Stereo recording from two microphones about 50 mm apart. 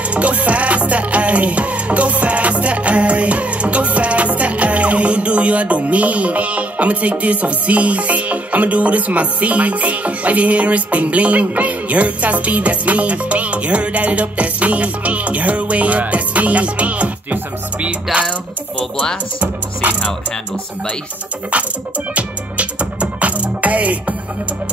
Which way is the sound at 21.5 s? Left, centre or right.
Right.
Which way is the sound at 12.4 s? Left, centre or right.
Right.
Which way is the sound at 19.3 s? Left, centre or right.
Right.